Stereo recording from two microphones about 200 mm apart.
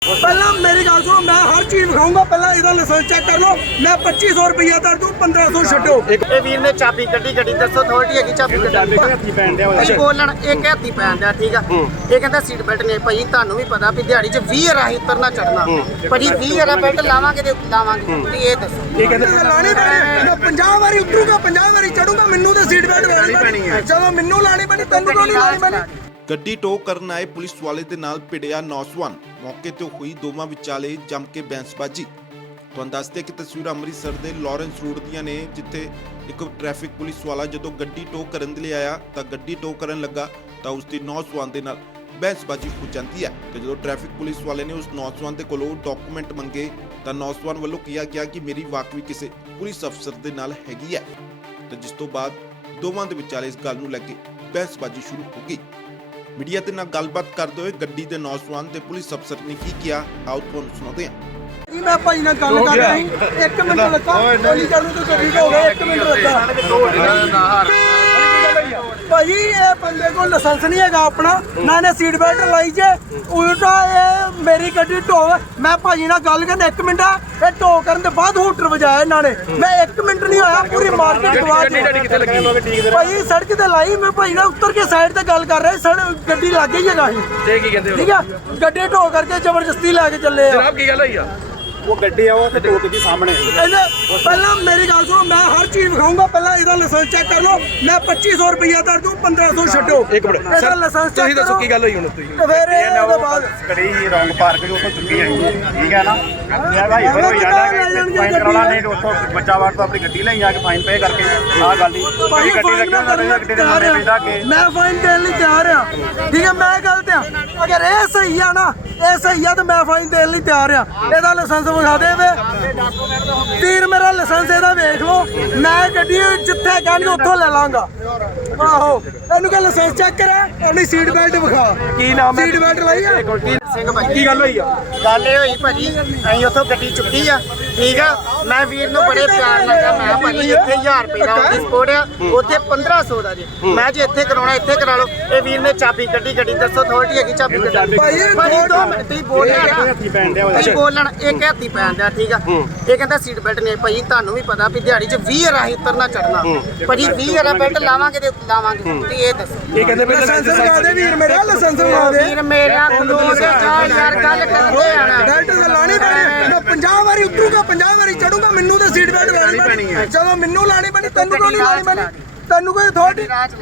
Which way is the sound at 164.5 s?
60° left (ahead or behind).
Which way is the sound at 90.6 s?
50° left (ahead or behind).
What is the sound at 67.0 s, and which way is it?
Speech, 25° left (ahead or behind).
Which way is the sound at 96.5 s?
35° left (ahead or behind).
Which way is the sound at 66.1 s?
15° left (ahead or behind).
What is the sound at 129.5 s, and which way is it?
Speech, 30° left (ahead or behind).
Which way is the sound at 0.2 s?
15° left (ahead or behind).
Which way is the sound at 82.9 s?
10° left (ahead or behind).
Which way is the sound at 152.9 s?
Centre (ahead or behind).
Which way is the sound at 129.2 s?
15° left (ahead or behind).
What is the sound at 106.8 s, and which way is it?
A man's voice, 5° left (ahead or behind).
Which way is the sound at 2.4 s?
35° left (ahead or behind).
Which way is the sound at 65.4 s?
10° left (ahead or behind).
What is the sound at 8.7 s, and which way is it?
Speech, 25° right (ahead or behind).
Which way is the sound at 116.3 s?
5° left (ahead or behind).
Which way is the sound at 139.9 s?
5° left (ahead or behind).